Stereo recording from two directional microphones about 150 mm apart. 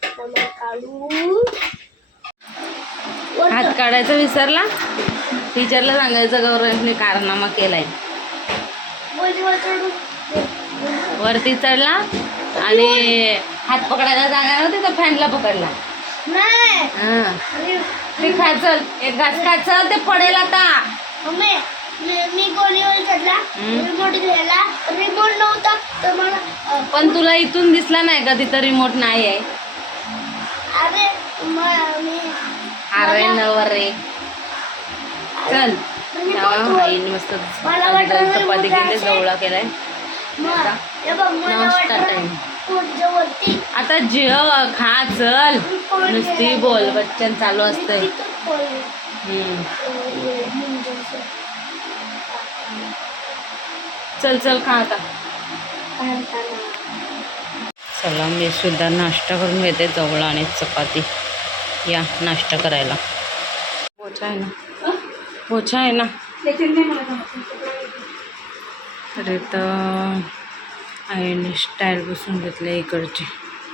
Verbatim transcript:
हात काढायचा विसरला, टीचरला सांगायचं गौरवने कारनामा केलाय. वरती चढला आणि हात पकडायला जागा नव्हती तर फॅनला पकडला. हा ते खाचल, एक घास खाचल ते पडेल आता. मी गोलीवर चढला, रिमोट घ्यायला, रिमोट नव्हता तर मला. पण तुला इथून दिसला नाही का तिथं रिमोट नाही आहे? अरे अरे नवरे चल आईन मस्त चपाती केली, जवळा केलाय. नाश्ता टाइम आता. जेव खा चल, नुसती बोल बच्चन चालू असतंय. चल चल खा आता. चला मी सुद्धा नाश्ता करून घेते, जवळ आणि चपाती. या नाश्ता करायला. पोछा आहे ना, पोछा आहे ना. तर इथं आईने स्टाईल बसून घेतले इकडची.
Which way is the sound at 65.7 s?
5° right (ahead or behind).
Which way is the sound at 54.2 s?
15° left (ahead or behind).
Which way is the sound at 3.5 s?
10° left (ahead or behind).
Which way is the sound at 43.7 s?
15° left (ahead or behind).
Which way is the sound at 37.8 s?
20° left (ahead or behind).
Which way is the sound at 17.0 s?
20° left (ahead or behind).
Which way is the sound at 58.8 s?
10° right (ahead or behind).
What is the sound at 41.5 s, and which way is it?
Speech, 20° left (ahead or behind).